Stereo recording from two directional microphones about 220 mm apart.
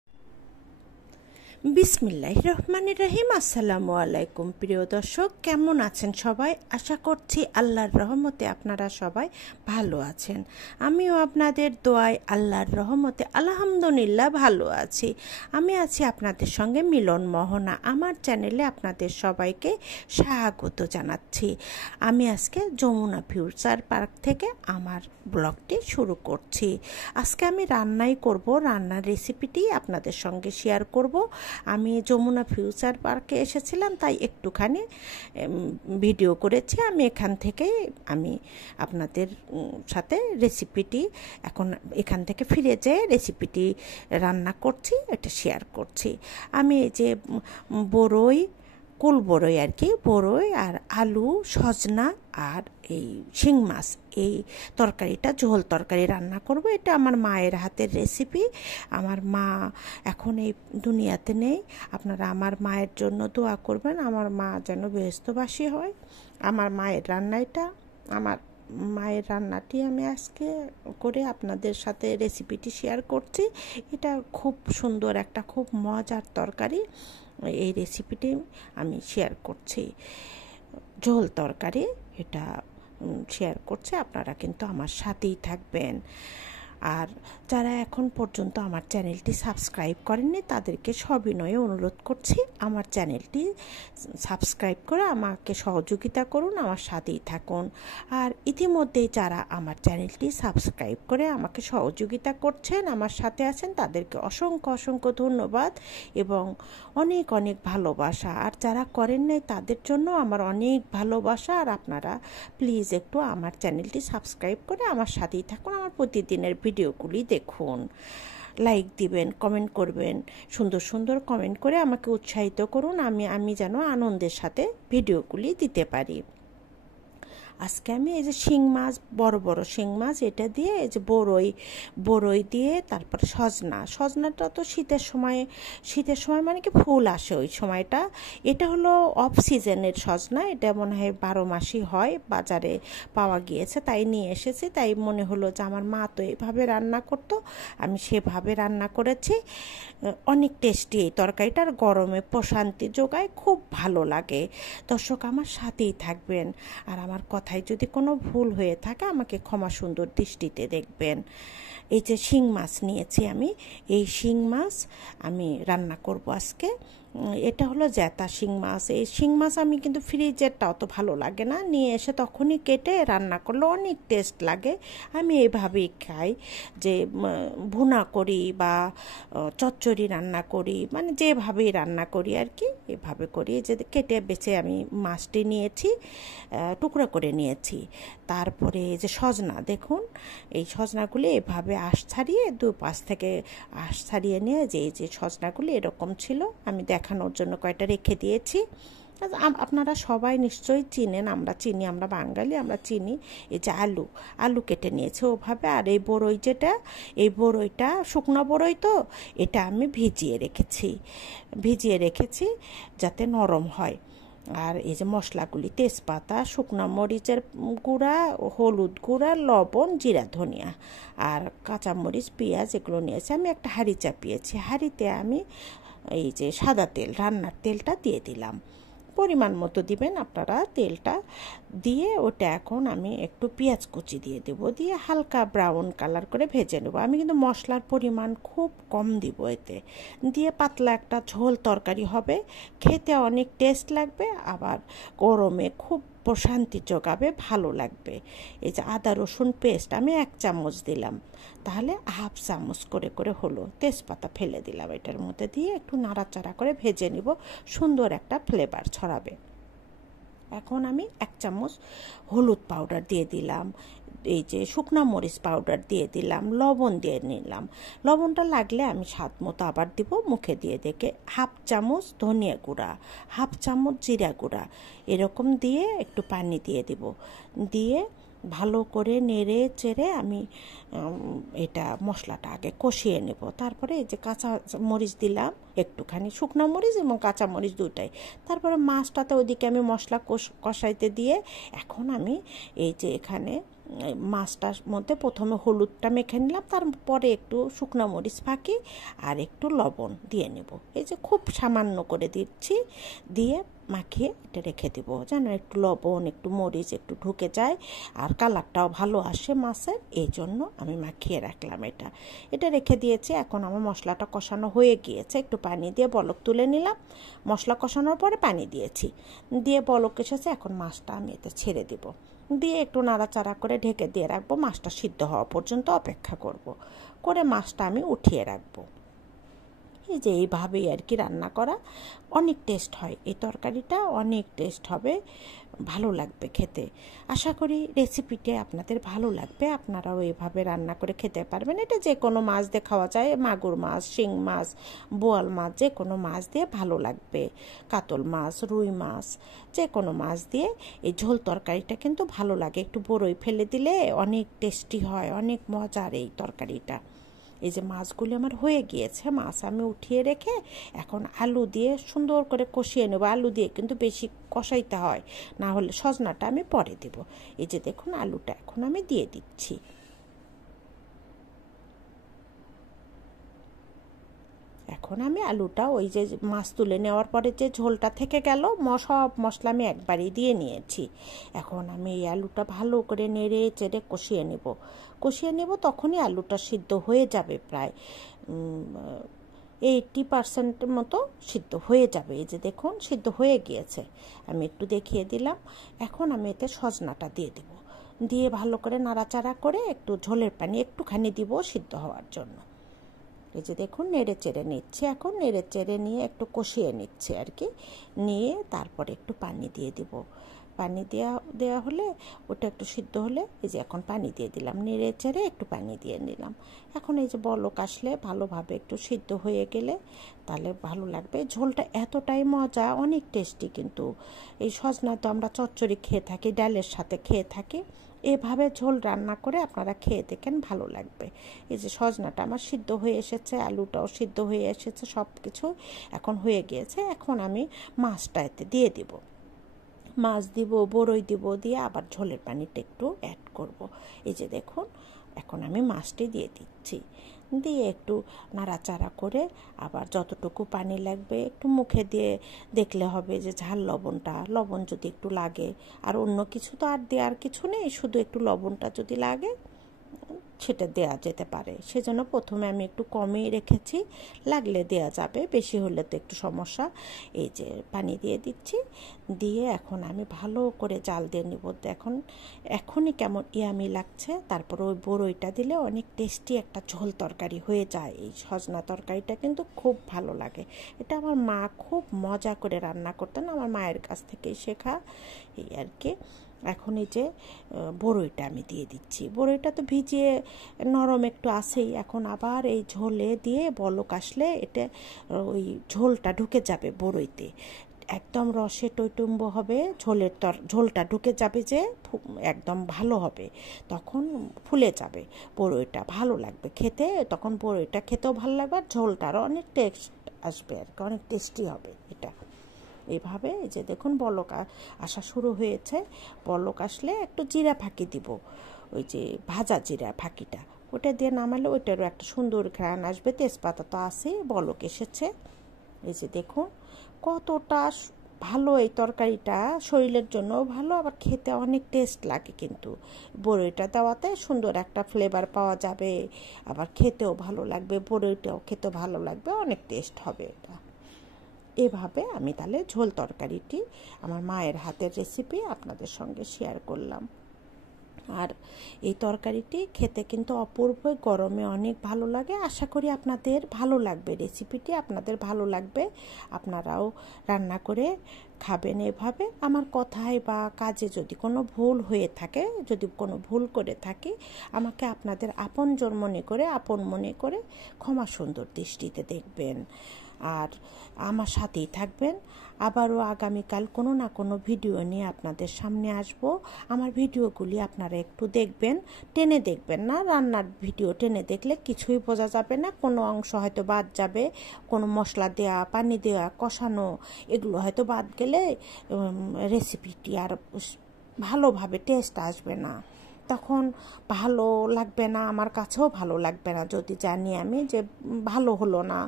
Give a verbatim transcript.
বিসমিল্লাহির রহমানির রহিম। আসসালামু আলাইকুম প্রিয় দর্শক, কেমন আছেন সবাই? আশা করছি আল্লাহর রহমতে আপনারা সবাই ভালো আছেন। আমিও আপনাদের দোয়ায় আল্লাহর রহমতে আলহামদুলিল্লাহ ভালো আছি। আমি আছি আপনাদের সঙ্গে মিলন মোহনা। আমার চ্যানেলে আপনাদের সবাইকে স্বাগত জানাচ্ছি। আমি আজকে যমুনা ফিউচার পার্ক থেকে আমার ব্লগটি শুরু করছি। আজকে আমি রান্নাই করব, রান্নার রেসিপিটি আপনাদের সঙ্গে শেয়ার করব। আমি যমুনা ফিউচার পার্কে এসেছিলাম, তাই একটুখানি ভিডিও করেছি। আমি এখান থেকে আমি আপনাদের সাথে রেসিপিটি এখন এখান থেকে ফিরে যেয়ে রেসিপিটি রান্না করছি, এটা শেয়ার করছি। আমি এই যে বড়ই, কুল বড়ই আর কি, বড়ই আর আলু, সজনা আর এই শিং মাছ, এই তরকারিটা ঝোল তরকারি রান্না করব। এটা আমার মায়ের হাতের রেসিপি। আমার মা এখন এই দুনিয়াতে নেই। আপনারা আমার মায়ের জন্য দোয়া করবেন, আমার মা যেন বেহেশতবাসী হয়। আমার মায়ের রান্নাটা আমার মায়ের রান্নাটি আমি আজকে করে আপনাদের সাথে রেসিপিটি শেয়ার করছি। এটা খুব সুন্দর একটা খুব মজার তরকারি। এই রেসিপিটি আমি শেয়ার করছি, ঝোল তরকারি এটা শেয়ার করছি। আপনারা কিন্তু আমার সাথেই থাকবেন। আর যারা এখন পর্যন্ত আমার চ্যানেলটি সাবস্ক্রাইব করেননি তাদেরকে সবিনয়ে অনুরোধ করছি, আমার চ্যানেলটি সাবস্ক্রাইব করে আমাকে সহযোগিতা করুন, আমার সাথেই থাকুন। আর ইতিমধ্যেই যারা আমার চ্যানেলটি সাবস্ক্রাইব করে আমাকে সহযোগিতা করছেন, আমার সাথে আছেন, তাদেরকে অসংখ্য অসংখ্য ধন্যবাদ এবং অনেক অনেক ভালোবাসা। আর যারা করেন নাই তাদের জন্য আমার অনেক ভালোবাসা। আর আপনারা প্লিজ একটু আমার চ্যানেলটি সাবস্ক্রাইব করে আমার সাথেই থাকুন, আমার প্রতিদিনের ভিডিওগুলি দেখুন, লাইক দিবেন, কমেন্ট করবেন, সুন্দর সুন্দর কমেন্ট করে আমাকে উৎসাহিত করুন, আমি আমি যেন আনন্দের সাথে ভিডিওগুলি দিতে পারি। আজকে আমি এই যে শিং মাছ, বড় বড় শিং মাছ, এটা দিয়ে এই যে বড়ই বড়ই দিয়ে তারপরে সজনা, সজনাটা তো শীতের সময়, শীতের সময় মানে কি ফুল আসে ওই সময়টা। এটা হলো অফ সিজনের সজনা, এটা মনে হয় বারো মাসই হয়, বাজারে পাওয়া গিয়েছে তাই নিয়ে এসেছি। তাই মনে হলো যে আমার মা তো এইভাবে রান্না করতো, আমি সেভাবে রান্না করেছি। অনেক টেস্টি এই তরকারিটার, গরমে প্রশান্তি যোগায়, খুব ভালো লাগে। দর্শক আমার সাথেই থাকবেন। আর আমার কথায় যদি কোনো ভুল হয়ে থাকে আমাকে ক্ষমা সুন্দর দৃষ্টিতে দেখবেন। এই যে শিং মাছ নিয়েছি আমি, এই শিং মাছ আমি রান্না করব আজকে। এটা হলো জ্যাতা শিং মাছ। এই শিং মাছ আমি কিন্তু ফ্রিজেরটা অত ভালো লাগে না, নিয়ে এসে তখনই কেটে রান্না করলে অনেক টেস্ট লাগে। আমি এইভাবেই খাই, যে ভুনা করি বা চচ্চড়ি রান্না করি, মানে যেভাবেই রান্না করি আর কি, এভাবে করি। যে কেটে বেছে আমি মাছটি নিয়েছি, টুকরো করে নিয়েছি। তারপরে যে সজনা, দেখুন এই সজনাগুলি এভাবে আঁশ ছাড়িয়ে দু পাশ থেকে আঁশ ছাড়িয়ে নিয়ে যে এই যে সজনাগুলি এরকম ছিল, আমি দেখানোর জন্য কয়টা রেখে দিয়েছি। আপনারা সবাই নিশ্চয়ই চিনেন, আমরা চিনি, আমরা বাঙালি আমরা চিনি। এই যে আলু আলু কেটে নিয়েছে ওভাবে। আর এই বড়ই যেটা, এই বড়ইটা শুকনো বড়ই, তো এটা আমি ভিজিয়ে রেখেছি ভিজিয়ে রেখেছি যাতে নরম হয়। আর এই যে মশলাগুলি, তেজপাতা, শুকনো মরিচের গুঁড়া, হলুদ গুঁড়া, লবণ, জিরা, ধনিয়া আর কাঁচামরিচ, পেঁয়াজ এগুলো নিয়েছি। আমি একটা হাঁড়ি চাপিয়েছি, হাঁড়িতে আমি এই যে সাদা তেল, রান্নার তেলটা দিয়ে দিলাম, পরিমাণ মতো দিবেন আপনারা তেলটা দিয়ে। ওটা এখন আমি একটু পেঁয়াজ কুচি দিয়ে দেবো, দিয়ে হালকা ব্রাউন কালার করে ভেজে নেবো। আমি কিন্তু মশলার পরিমাণ খুব কম দিব এতে, দিয়ে পাতলা একটা ঝোল তরকারি হবে, খেতে অনেক টেস্ট লাগবে, আবার গরমে খুব প্রশান্তি যোগাবে, ভালো লাগবে। এই যে আদা রসুন পেস্ট আমি এক চামচ দিলাম, তাহলে হাফ চামচ করে করে হলো। তেজপাতা ফেলে দিলাম এটার মধ্যে, দিয়ে একটু নাড়াচাড়া করে ভেজে নিব, সুন্দর একটা ফ্লেভার ছড়াবে। এখন আমি এক চামচ হলুদ পাউডার দিয়ে দিলাম, এই যে শুকনা মরিচ পাউডার দিয়ে দিলাম, লবণ দিয়ে নিলাম। লবণটা লাগলে আমি স্বাদ মতো আবার দিব, মুখে দিয়ে দেখে। হাফ চামচ ধনিয়া গুঁড়া, হাফ চামচ জিরা গুঁড়া, এরকম দিয়ে একটু পানি দিয়ে দিব, দিয়ে ভালো করে নেড়ে চেড়ে আমি এটা মশলাটা আগে কষিয়ে নেব। তারপরে এই যে কাঁচা মরিচ দিলাম একটুখানি, শুকনো মরিচ এবং কাঁচা মরিচ দুটাই। তারপরে মাছটাতে ওইদিকে আমি মশলা কষাইতে দিয়ে এখন আমি এই যে এখানে মাছটার মধ্যে প্রথমে হলুদটা মেখে নিলাম, তারপরে একটু শুকনো মরিচ ফাঁকি আর একটু লবণ দিয়ে নেব। এই যে খুব সামান্য করে দিচ্ছি, দিয়ে মাখিয়ে এটা রেখে দেব, যেন একটু লবণ একটু মরিচ একটু ঢুকে যায় আর কালারটাও ভালো আসে মাছের, এই জন্য আমি মাখিয়ে রাখলাম। একটা, এটা রেখে দিয়েছি। এখন আমার মশলাটা কষানো হয়ে গিয়েছে, একটু পানি দিয়ে বলক তুলে নিলাম। মশলা কষানোর পরে পানি দিয়েছি, দিয়ে বলক এসেছে। এখন মাছটা আমি এতে ছেড়ে দিব, দিয়ে একটু নাড়াচাড়া করে ঢেকে দিয়ে রাখবো। মাছটা সিদ্ধ হওয়া পর্যন্ত অপেক্ষা করব, করে মাছটা আমি উঠিয়ে রাখবো। এই যে এইভাবেই আর কি রান্না করা, অনেক টেস্ট হয় এই তরকারিটা, অনেক টেস্ট হবে, ভালো লাগবে খেতে। আশা করি রেসিপিটা আপনাদের ভালো লাগবে, আপনারাও এইভাবে রান্না করে খেতে পারবেন। এটা যে কোনো মাছ দিয়ে খাওয়া যায়, মাগুর মাছ, শিং মাছ, বোয়াল মাছ, যে কোনো মাছ দিয়ে ভালো লাগবে। কাতল মাছ, রুই মাছ, যে কোনো মাছ দিয়ে এই ঝোল তরকারিটা কিন্তু ভালো লাগে। একটু বড়ই ফেলে দিলে অনেক টেস্টি হয়, অনেক মজার এই তরকারিটা। এই যে মাছগুলি আমার হয়ে গিয়েছে, মাছ আমি উঠিয়ে রেখে এখন আলু দিয়ে সুন্দর করে কষিয়ে নেব। আলু দিয়ে কিন্তু বেশি কষাইতে হয়, না হলে সজনাটা আমি পরে দেব। এই যে দেখুন আলুটা এখন আমি দিয়ে দিচ্ছি। এখন আমি আলুটা ওই যে মাছ তুলে নেওয়ার পরে যে ঝোলটা থেকে গেল, সব মশলা আমি একবারই দিয়ে নিয়েছি। এখন আমি এই আলুটা ভালো করে নেড়ে চেড়ে কষিয়ে নেব কষিয়ে নেব তখনই আলুটা সিদ্ধ হয়ে যাবে, প্রায় এইটি পার্সেন্টের মতো সিদ্ধ হয়ে যাবে। এই যে দেখুন সিদ্ধ হয়ে গিয়েছে, আমি একটু দেখিয়ে দিলাম। এখন আমি এতে সজনাটা দিয়ে দেব, দিয়ে ভালো করে নাড়াচাড়া করে একটু ঝোলের পানি একটুখানি দিব সিদ্ধ হওয়ার জন্য। এই যে দেখুন নেড়ে চেড়ে নিচ্ছি, এখন নেড়ে চেড়ে নিয়ে একটু কষিয়ে নিচ্ছে আর কি, নিয়ে তারপরে একটু পানি দিয়ে দিব। পানি দেওয়া দেওয়া হলে ওটা একটু সিদ্ধ হলে এই যে এখন পানি দিয়ে দিলাম, নেড়ে চেড়ে একটু পানি দিয়ে নিলাম। এখন এই যে বলক আসলে ভালোভাবে একটু সিদ্ধ হয়ে গেলে তাহলে ভালো লাগবে। ঝোলটা এতটাই মজা, অনেক টেস্টি। কিন্তু এই সজনা তো আমরা চচ্চড়ি খেয়ে থাকি, ডালের সাথে খেয়ে থাকি, এভাবে ঝোল রান্না করে আপনারা খেয়ে দেখেন, ভালো লাগবে। এই যে সজনাটা আমার সিদ্ধ হয়ে এসেছে, আলুটাও সিদ্ধ হয়ে এসেছে, সব কিছু এখন হয়ে গিয়েছে। এখন আমি মাছটা এতে দিয়ে দিব, মাছ দিব, বড়ই দিব, দিয়ে আবার ঝোলের পানিটা একটু অ্যাড করব। এই যে দেখুন এখন আমি মাছটি দিয়ে দিচ্ছি, দিয়ে একটু নাড়াচাড়া করে আবার যতটুকু পানি লাগবে একটু মুখে দিয়ে দেখলে হবে যে ঝাল লবণটা, লবণ যদি একটু লাগে, আর অন্য কিছু তো আর দেওয়ার কিছু নেই, শুধু একটু লবণটা যদি লাগে সেটা দেয়া যেতে পারে। সেজন্য প্রথমে আমি একটু কমই রেখেছি, লাগলে দেয়া যাবে, বেশি হলে তো একটু সমস্যা। এই যে পানি দিয়ে দিচ্ছি, দিয়ে এখন আমি ভালো করে জাল দিয়ে নিব। এখন এখনই কেমন ইয়ামি লাগছে, তারপর ওই বড়ইটা দিলে অনেক টেস্টি একটা ঝোল তরকারি হয়ে যায়। এই সজনা তরকারিটা কিন্তু খুব ভালো লাগে, এটা আমার মা খুব মজা করে রান্না করতেন, আমার মায়ের কাছ থেকেই শেখা এই আর কি। এখন এই যে বড়ইটা আমি দিয়ে দিচ্ছি, বড়ইটা তো ভিজিয়ে নরম একটু আসেই, এখন আবার এই ঝোলে দিয়ে বলক আসলে এটা ওই ঝোলটা ঢুকে যাবে বড়ইতে, একদম রসে টইটুম্ব হবে, ঝোলের তর ঝোলটা ঢুকে যাবে, যে একদম ভালো হবে, তখন ফুলে যাবে বড়ইটা, ভালো লাগবে খেতে, তখন বড়ইটা খেতেও ভালো লাগবে, আর ঝোলটারও অনেক টেস্ট আসবে আর কি, অনেক টেস্টি হবে এটা। এইভাবে এই যে দেখুন বলক আসা শুরু হয়েছে, বলক আসলে একটু জিরা ফাঁকি দিব, ওই যে ভাজা জিরা ফাঁকিটা, ওটা দিয়ে নামালে ওইটারও একটা সুন্দর ঘ্রাণ আসবে, তেজপাতা তো আছে, বলক এসেছে। এই যে দেখুন কতটা ভালো এই তরকারিটা, শরীরের জন্যও ভালো, আবার খেতে অনেক টেস্ট লাগে। কিন্তু বড়ইটা দেওয়াতে সুন্দর একটা ফ্লেভার পাওয়া যাবে, আবার খেতেও ভালো লাগবে, বড়ইটাও খেতে ভালো লাগবে, অনেক টেস্ট হবে এটা। এভাবে আমি তাহলে ঝোল তরকারিটি আমার মায়ের হাতের রেসিপি আপনাদের সঙ্গে শেয়ার করলাম। আর এই তরকারিটি খেতে কিন্তু অপূর্ব, গরমে অনেক ভালো লাগে। আশা করি আপনাদের ভালো লাগবে, রেসিপিটি আপনাদের ভালো লাগবে, আপনারাও রান্না করে খাবেন এভাবে। আমার কথায় বা কাজে যদি কোনো ভুল হয়ে থাকে, যদি কোনো ভুল করে থাকি, আমাকে আপনাদের আপনজন মনে করে, আপন মনে করে ক্ষমা সুন্দর দৃষ্টিতে দেখবেন, আর আমার সাথেই থাকবেন। আবারও আগামীকাল কোনো না কোনো ভিডিও নিয়ে আপনাদের সামনে আসব। আমার ভিডিওগুলি আপনারা একটু দেখবেন, টেনে দেখবেন না, রান্নার ভিডিও টেনে দেখলে কিছুই বোঝা যাবে না, কোনো অংশ হয়তো বাদ যাবে, কোনো মশলা দেওয়া, পানি দেওয়া, কষানো, এগুলো হয়তো বাদ গেলে রেসিপিটি আর ভালোভাবে টেস্ট আসবে না, তখন ভালো লাগবে না, আমার কাছেও ভালো লাগবে না যদি জানি আমি যে ভালো হলো না,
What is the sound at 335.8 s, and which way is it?
Speech, 25° right (ahead or behind).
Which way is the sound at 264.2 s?
25° right (ahead or behind).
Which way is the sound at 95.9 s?
30° right (ahead or behind).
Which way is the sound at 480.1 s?
30° right (ahead or behind).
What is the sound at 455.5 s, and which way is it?
Speech, 25° right (ahead or behind).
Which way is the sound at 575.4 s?
25° right (ahead or behind).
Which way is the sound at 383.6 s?
25° right (ahead or behind).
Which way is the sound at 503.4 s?
25° right (ahead or behind).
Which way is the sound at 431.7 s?
25° right (ahead or behind).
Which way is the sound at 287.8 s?
25° right (ahead or behind).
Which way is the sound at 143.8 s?
30° right (ahead or behind).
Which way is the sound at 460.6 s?
25° right (ahead or behind).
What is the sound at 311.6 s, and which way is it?
A woman's voice, 25° right (ahead or behind).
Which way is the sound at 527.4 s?
20° right (ahead or behind).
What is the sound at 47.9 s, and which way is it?
A woman's voice, 35° right (ahead or behind).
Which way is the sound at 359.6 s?
25° right (ahead or behind).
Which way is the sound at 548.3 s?
25° right (ahead or behind).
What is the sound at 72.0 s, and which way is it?
Speech, 30° right (ahead or behind).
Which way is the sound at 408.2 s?
20° right (ahead or behind).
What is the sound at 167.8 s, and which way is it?
A woman's voice, 30° right (ahead or behind).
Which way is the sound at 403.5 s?
20° right (ahead or behind).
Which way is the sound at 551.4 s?
20° right (ahead or behind).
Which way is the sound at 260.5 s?
20° right (ahead or behind).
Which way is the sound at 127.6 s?
30° right (ahead or behind).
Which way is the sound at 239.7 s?
30° right (ahead or behind).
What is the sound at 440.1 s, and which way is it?
Speech, 20° right (ahead or behind).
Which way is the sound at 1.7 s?
35° right (ahead or behind).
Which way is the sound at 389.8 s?
25° right (ahead or behind).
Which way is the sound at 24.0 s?
35° right (ahead or behind).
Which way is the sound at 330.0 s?
20° right (ahead or behind).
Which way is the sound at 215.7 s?
30° right (ahead or behind).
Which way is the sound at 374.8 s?
25° right (ahead or behind).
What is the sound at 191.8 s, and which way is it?
A woman's voice, 35° right (ahead or behind).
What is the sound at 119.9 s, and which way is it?
A woman's voice, 30° right (ahead or behind).